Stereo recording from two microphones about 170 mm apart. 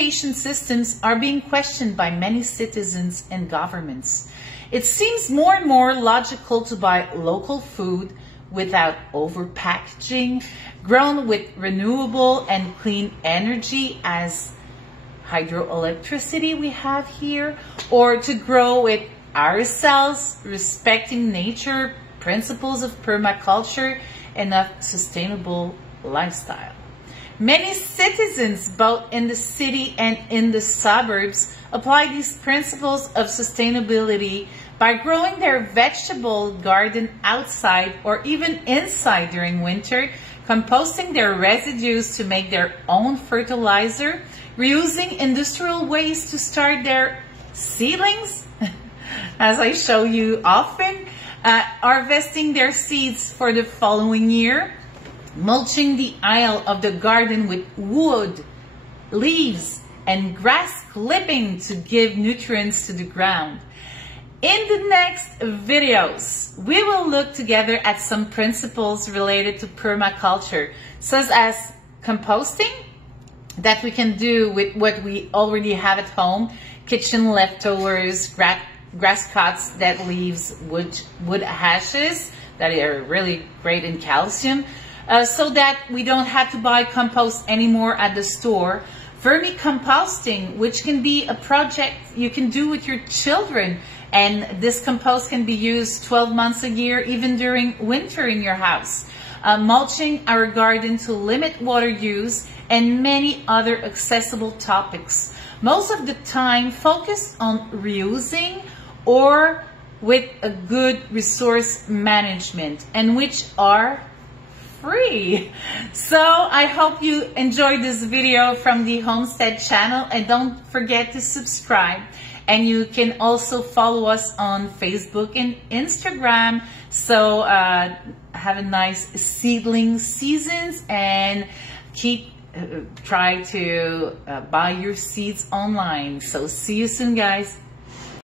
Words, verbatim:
Education systems are being questioned by many citizens and governments. It seems more and more logical to buy local food without over-packaging, grown with renewable and clean energy as hydroelectricity we have here, or to grow it ourselves, respecting nature, principles of permaculture, and a sustainable lifestyle. Many citizens, both in the city and in the suburbs, apply these principles of sustainability by growing their vegetable garden outside or even inside during winter, composting their residues to make their own fertilizer, reusing industrial waste to start their seedlings, as I show you often, uh, harvesting their seeds for the following year, mulching the aisle of the garden with wood, leaves, and grass clipping to give nutrients to the ground. In the next videos, we will look together at some principles related to permaculture, such as composting, that we can do with what we already have at home, kitchen leftovers, gra grass cuts, dead leaves, wood, wood ashes that are really great in calcium, uh, so that we don't have to buy compost anymore at the store. Vermicomposting, which can be a project you can do with your children, and this compost can be used twelve months a year, even during winter in your house. Uh, mulching our garden to limit water use, and many other accessible topics. Most of the time focused on reusing or with a good resource management, and which are free. So I hope you enjoyed this video from the Homestead channel, and don't forget to subscribe. And you can also follow us on Facebook and Instagram. So uh, have a nice seedling seasons, and keep uh, try to uh, buy your seeds online. So see you soon, guys.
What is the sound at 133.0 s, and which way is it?
A woman's voice, 10° left (ahead or behind).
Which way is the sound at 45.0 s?
15° left (ahead or behind).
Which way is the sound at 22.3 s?
10° left (ahead or behind).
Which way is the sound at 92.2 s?
10° left (ahead or behind).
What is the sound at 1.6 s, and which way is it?
A woman's voice, 10° left (ahead or behind).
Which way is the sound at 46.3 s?
15° left (ahead or behind).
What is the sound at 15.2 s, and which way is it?
A woman's voice, 10° left (ahead or behind).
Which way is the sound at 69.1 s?
15° left (ahead or behind).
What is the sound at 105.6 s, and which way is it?
A woman's voice, 15° left (ahead or behind).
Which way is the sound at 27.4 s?
10° left (ahead or behind).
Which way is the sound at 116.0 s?
15° left (ahead or behind).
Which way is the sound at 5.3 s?
10° left (ahead or behind).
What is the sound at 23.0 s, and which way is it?
A woman's voice, 15° left (ahead or behind).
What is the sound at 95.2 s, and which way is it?
A woman's voice, 15° left (ahead or behind).